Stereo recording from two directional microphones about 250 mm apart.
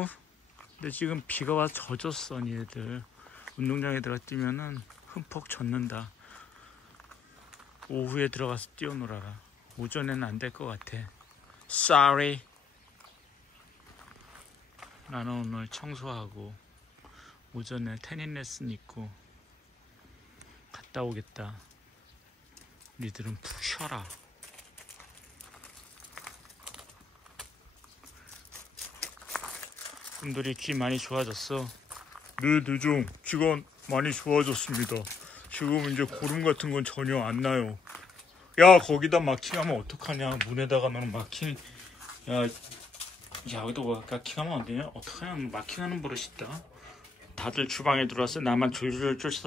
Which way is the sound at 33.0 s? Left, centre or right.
Centre.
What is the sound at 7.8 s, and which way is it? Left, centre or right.
Speech, centre.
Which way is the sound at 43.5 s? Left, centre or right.
Centre.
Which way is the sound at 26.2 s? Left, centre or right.
Centre.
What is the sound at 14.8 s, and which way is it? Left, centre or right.
Speech, centre.